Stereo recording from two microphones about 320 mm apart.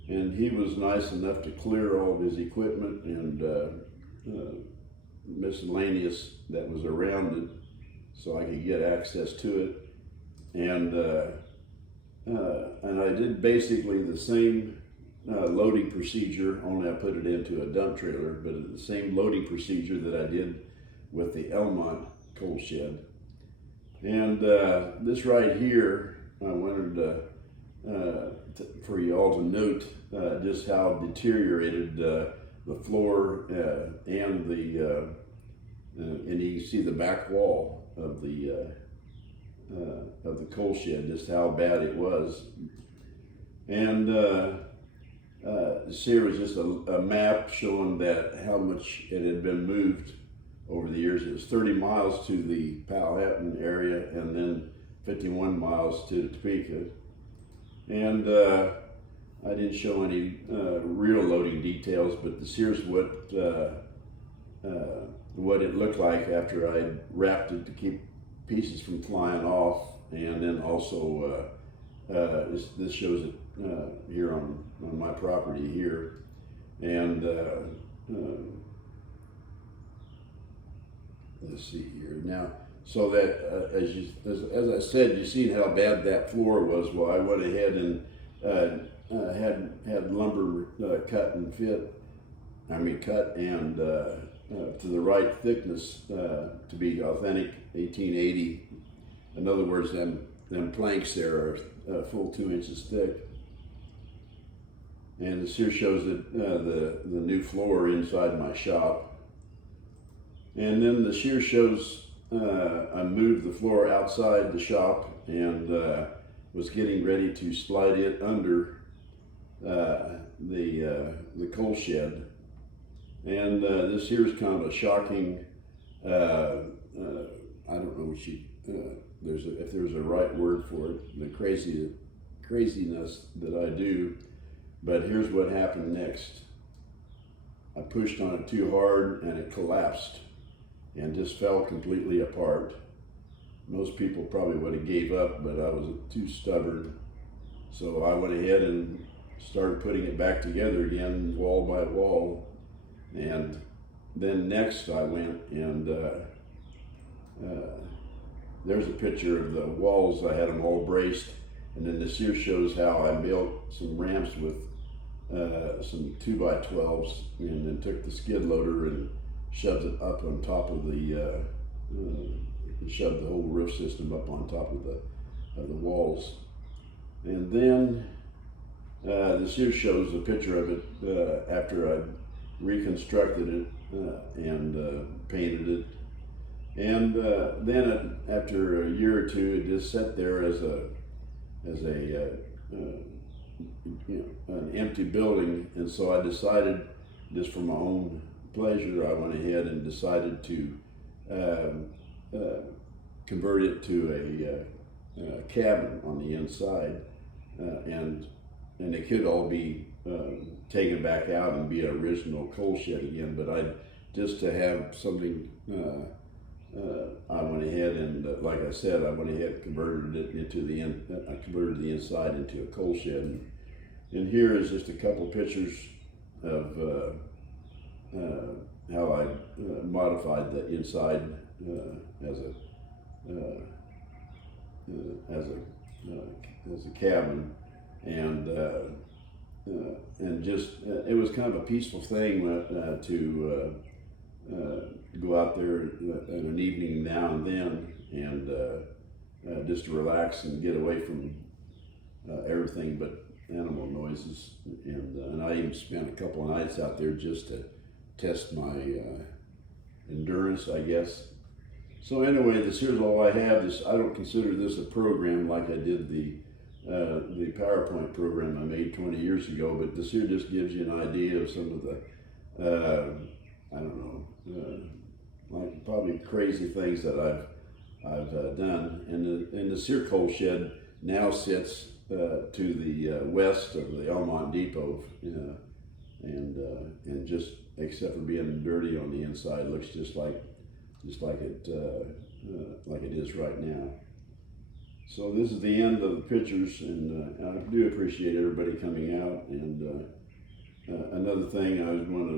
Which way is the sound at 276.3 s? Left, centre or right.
Right.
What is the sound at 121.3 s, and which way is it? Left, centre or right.
A man's voice, centre.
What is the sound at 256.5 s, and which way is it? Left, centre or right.
Speech, centre.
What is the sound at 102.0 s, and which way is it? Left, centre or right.
Speech, centre.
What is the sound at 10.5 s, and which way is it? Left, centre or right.
A man's voice, centre.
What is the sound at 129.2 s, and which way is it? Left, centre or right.
A man's voice, centre.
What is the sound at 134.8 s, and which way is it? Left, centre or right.
A man's voice, centre.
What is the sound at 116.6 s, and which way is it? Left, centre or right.
A man's voice, centre.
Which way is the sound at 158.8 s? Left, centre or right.
Centre.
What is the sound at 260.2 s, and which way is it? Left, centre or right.
Speech, centre.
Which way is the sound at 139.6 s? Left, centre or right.
Centre.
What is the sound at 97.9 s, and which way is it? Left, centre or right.
Speech, centre.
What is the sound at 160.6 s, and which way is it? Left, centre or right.
A man's voice, centre.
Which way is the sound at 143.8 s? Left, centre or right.
Centre.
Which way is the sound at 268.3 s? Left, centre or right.
Centre.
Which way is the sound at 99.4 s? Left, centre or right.
Centre.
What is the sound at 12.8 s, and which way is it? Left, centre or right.
A man's voice, centre.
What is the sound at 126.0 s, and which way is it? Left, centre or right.
A man's voice, centre.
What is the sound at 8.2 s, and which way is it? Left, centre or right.
A man's voice, centre.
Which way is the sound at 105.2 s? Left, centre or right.
Centre.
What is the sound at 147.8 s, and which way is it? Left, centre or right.
A man's voice, centre.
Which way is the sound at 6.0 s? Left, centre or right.
Centre.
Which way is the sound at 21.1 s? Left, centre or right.
Right.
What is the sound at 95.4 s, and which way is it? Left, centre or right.
Speech, centre.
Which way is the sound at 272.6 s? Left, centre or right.
Centre.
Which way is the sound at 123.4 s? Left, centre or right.
Centre.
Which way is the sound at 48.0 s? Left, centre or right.
Centre.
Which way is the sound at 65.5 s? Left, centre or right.
Centre.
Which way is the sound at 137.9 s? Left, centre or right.
Centre.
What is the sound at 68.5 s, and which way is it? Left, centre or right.
Speech, centre.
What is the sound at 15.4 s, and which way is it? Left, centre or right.
A man's voice, centre.